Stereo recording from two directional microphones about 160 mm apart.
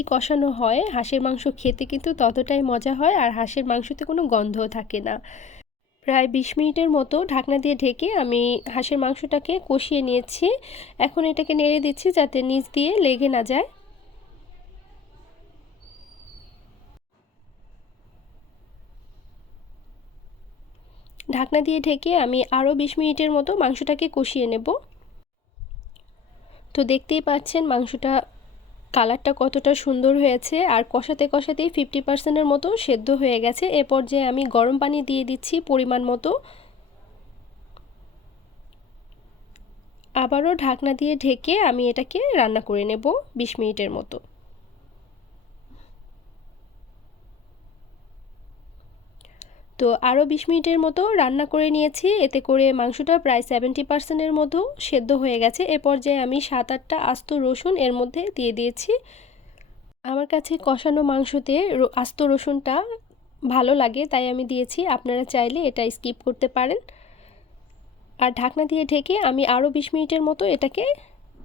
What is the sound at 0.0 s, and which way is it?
Speech, 45° left (ahead or behind).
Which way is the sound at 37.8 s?
35° left (ahead or behind).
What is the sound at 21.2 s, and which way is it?
Speech, 45° left (ahead or behind).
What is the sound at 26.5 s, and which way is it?
Speech, 35° left (ahead or behind).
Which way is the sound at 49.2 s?
40° left (ahead or behind).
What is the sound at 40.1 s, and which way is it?
Speech, 40° left (ahead or behind).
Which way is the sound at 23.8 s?
40° left (ahead or behind).